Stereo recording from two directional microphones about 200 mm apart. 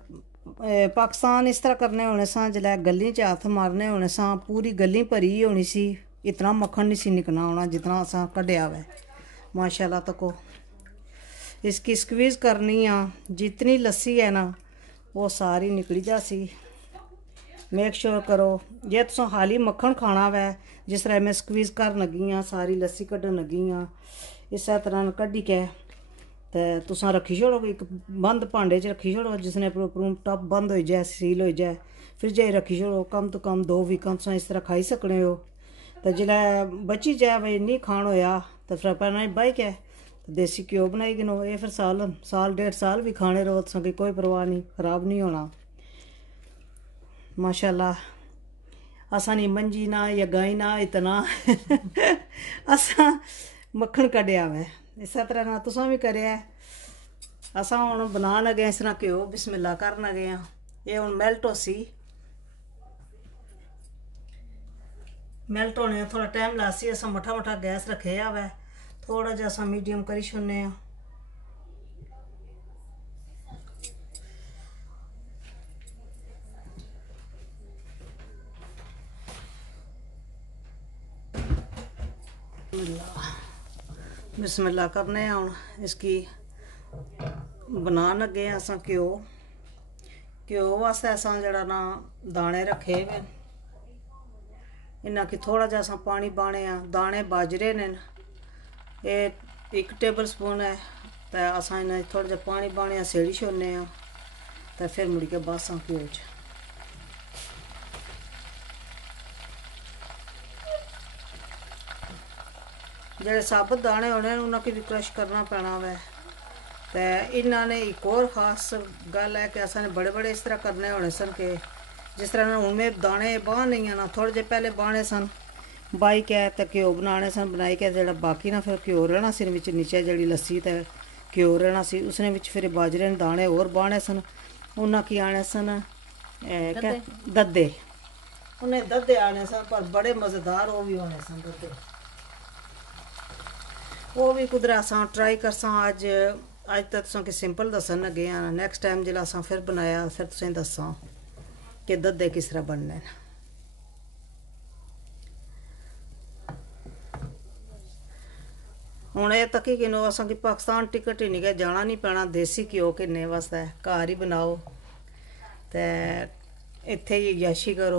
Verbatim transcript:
पाकिस्तान इस तरह करने होने सा जिसलै गली च हत्थ मारने होने सा पूरी गली भरी होनी सी, इतना मक्खन नहीं सी निकलना होना जितना असा कढ़िया हुआ माशाल्लाह। तको इसकी स्क्वीज़ करनी आ, जितनी लस्सी है ना वो सारी निकली जासी। मेक श्योर करो जे तुम हाली मक्खन खाना वै जिस तरह मैं स्क्वीज़ कर लगी हाँ, सारी लस्सी कड्ढन लगी हाँ, इस तरह कड्ढी के तो तुस रखी छोड़ो, एक बंद भांडे च रखी छोड़ो जिसने उप्परों टप बंद हो जाए, सील हो जाए, फ्रिज च रखी छोड़ो। कम तो कम दो वीकां तुस इस तरह खाई सकने हो। तो जिसलै बची जाए भाई नहीं खान होया तो फिर पैना बाई के तो देसी घ्यो बनाई गिनो, ये फिर साल साल डेढ़ साल भी खाने रहो तुस कोई परवाह नहीं, खराब नहीं होना माशाल्लाह। असा नहीं मंजी ना या गाई ना इतना असा मक्खन कढ़िया वै, इस तरह ना तुसा भी करेआ। असा हुण बनान लगे इस तरह घ्यो बिस्मिल्लाह करन लगे हाँ। ये हुण मैल्ट हो सी, मैल्ट होने थोड़ा टाइम लासी। असा मठा मठा गैस रखे वै, थोड़ा जा असा मीडियम करी छोड़ने। बिस्मिल्लाह करने हुण इसकी बनान लगे अस घ्यो। घ्यो वास्ते असा जड़ा ना दाने रखे हुए इन्ना कि थोड़ा जा असा पानी पाने आ। दाने बाजरे ने ये एक टेबल स्पून है तो असा इन्हें थोड़ा जा पानी पाने आ, सेड़ी छोड़ने आ तो फिर मुड़ के बस घ्यो च जेडे साबुत दाने होने उन्होंने भी क्रश करना पैना वै। तो इन्होंने एक और खास गल है कि असा ने बड़े बड़े इस तरह करने होने सन कि जिस तरह हूँ में दाने बाह नहीं है ना, थोड़े जे पहले बाहने सन बाई के तो घ्यो बनाने सन, बनाई के जो बाकी ना फिर घ्यो रहना सी विच नीचे जी लस्सी तो घ्यो रहना सी, उसने विच फिर बाजरे ने दाने और बाहने सन। उन्हें की आने सन दद्दे, उन्हें दद्दे आने सन पर बड़े मज़ेदार वो भी होने सन दद्दे। वो भी कुदरा असा ट्राई करसा। अज अज तक तुसा कि सिंपल दसन लगे हैं, नैक्सट टाइम जो असा फिर बनाया फिर तुसें दसा कि दद्दे किस तरह बनने न। हुण ये तक कि नो असा कि पाकिस्तान टिकट ही नहीं गए, जाना नहीं पैना। देसी घ्यो किन्ने वास्ते घर ही बनाओ तो इत्थे ही याशी करो।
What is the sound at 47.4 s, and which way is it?
Speech, 35° right (ahead or behind).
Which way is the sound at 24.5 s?
25° right (ahead or behind).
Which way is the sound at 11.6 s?
45° right (ahead or behind).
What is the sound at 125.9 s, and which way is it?
Speech, 40° right (ahead or behind).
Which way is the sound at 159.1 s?
50° right (ahead or behind).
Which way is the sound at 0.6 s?
35° right (ahead or behind).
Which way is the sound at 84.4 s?
50° right (ahead or behind).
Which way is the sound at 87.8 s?
50° right (ahead or behind).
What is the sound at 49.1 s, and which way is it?
A woman's voice, 30° right (ahead or behind).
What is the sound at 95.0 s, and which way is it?
Speech, 45° right (ahead or behind).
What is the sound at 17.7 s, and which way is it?
Speech, 35° right (ahead or behind).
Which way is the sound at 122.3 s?
55° right (ahead or behind).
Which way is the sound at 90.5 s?
50° right (ahead or behind).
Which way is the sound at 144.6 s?
50° right (ahead or behind).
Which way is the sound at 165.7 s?
50° right (ahead or behind).